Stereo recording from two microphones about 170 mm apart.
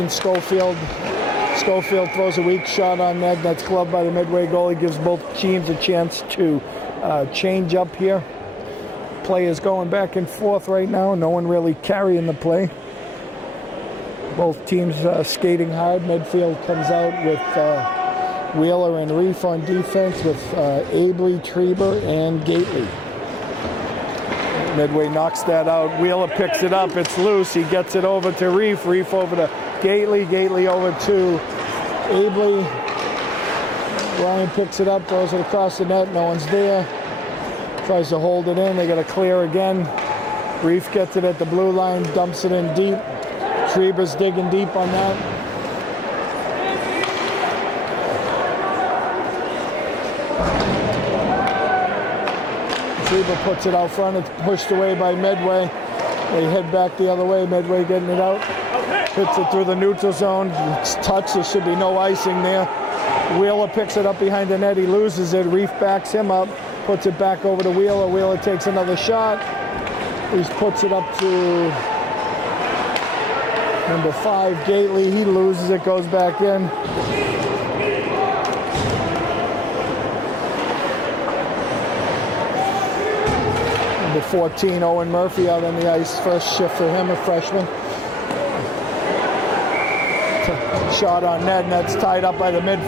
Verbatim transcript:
Schofield. Schofield throws a weak shot on net. That's clubbed by the Midway goalie. Gives both teams a chance to uh, change up here. Play is going back and forth right now. No one really carrying the play. Both teams uh, skating hard. Midfield comes out with uh, Wheeler and Reef on defense with uh, Avery, Treber, and Gately. Midway knocks that out. Wheeler picks it up. It's loose. He gets it over to Reef. Reef over to Gately. Gately over to Abley. Ryan picks it up, throws it across the net. No one's there. Tries to hold it in. They got to clear again. Reef gets it at the blue line, dumps it in deep. Treber's digging deep on that. Treber puts it out front. It's pushed away by Midway. They head back the other way. Midway getting it out. Hits it through the neutral zone. It's touched. There should be no icing there. Wheeler picks it up behind the net. He loses it. Reef backs him up. Puts it back over to Wheeler. Wheeler takes another shot. He puts it up to number five, Gately. He loses it. Goes back in. Number fourteen, Owen Murphy out on the ice. First shift for him, a freshman. Shot on net, and that's tied up by the midfield.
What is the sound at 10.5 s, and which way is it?
Speech, 15° left (ahead or behind).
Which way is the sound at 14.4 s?
15° left (ahead or behind).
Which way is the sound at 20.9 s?
25° left (ahead or behind).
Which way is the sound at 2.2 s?
30° left (ahead or behind).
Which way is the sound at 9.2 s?
5° left (ahead or behind).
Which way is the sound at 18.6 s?
25° left (ahead or behind).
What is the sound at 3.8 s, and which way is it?
Speech, 15° left (ahead or behind).